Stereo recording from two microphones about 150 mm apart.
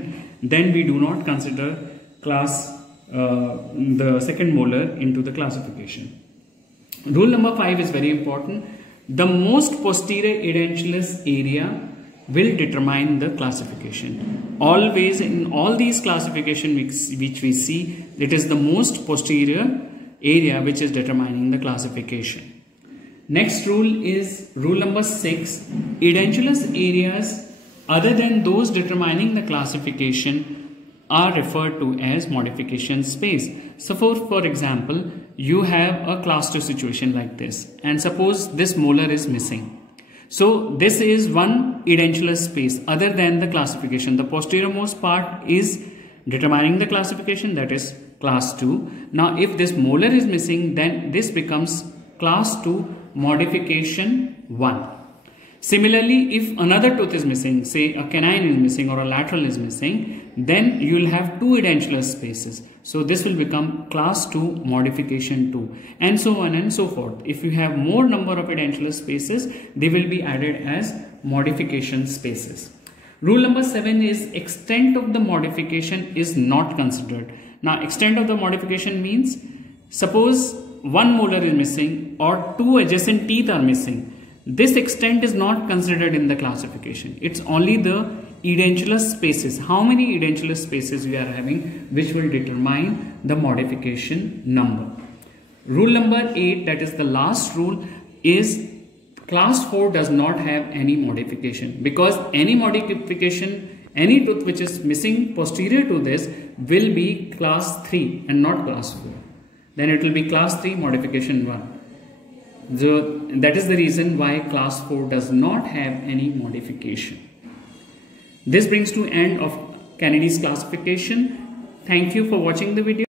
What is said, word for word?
then we do not consider class uh, the second molar into the classification. Rule number five is very important. The most posterior edentulous area will determine the classification. Always in all these classification which we see, it is the most posterior area which is determining the classification. Next rule is rule number six. Edentulous areas other than those determining the classification are referred to as modification space. So for, for example, you have a class two situation like this, and suppose this molar is missing. So this is one edentulous space other than the classification. The posterior most part is determining the classification, that is class two. Now if this molar is missing, then this becomes class two modification one. Similarly, if another tooth is missing, say a canine is missing or a lateral is missing, then you will have two edentulous spaces. So this will become class two modification two, and so on and so forth. If you have more number of edentulous spaces, they will be added as modification spaces. Rule number seven is extent of the modification is not considered. Now extent of the modification means, suppose one molar is missing or two adjacent teeth are missing. This extent is not considered in the classification. It's only the edentulous spaces. How many edentulous spaces we are having, which will determine the modification number. Rule number eight, that is the last rule, is class four does not have any modification, because any modification, any tooth which is missing posterior to this will be class three and not class four. Then it will be class three modification one. So that is the reason why class four does not have any modification. This brings to end of Kennedy's classification. Thank you for watching the video.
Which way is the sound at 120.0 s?
80° left.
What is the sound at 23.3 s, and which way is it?
Speech, 80° left.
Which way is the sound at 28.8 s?
55° left (ahead or behind).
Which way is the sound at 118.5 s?
85° left.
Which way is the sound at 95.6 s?
90° left.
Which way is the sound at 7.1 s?
80° left.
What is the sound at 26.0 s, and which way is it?
A man's voice, 60° left (ahead or behind).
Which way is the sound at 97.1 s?
75° left (ahead or behind).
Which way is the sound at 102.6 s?
90° left.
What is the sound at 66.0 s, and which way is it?
A woman's voice, 60° left (ahead or behind).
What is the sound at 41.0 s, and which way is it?
A man's voice, 70° left (ahead or behind).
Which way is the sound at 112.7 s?
90° left.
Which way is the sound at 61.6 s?
75° left (ahead or behind).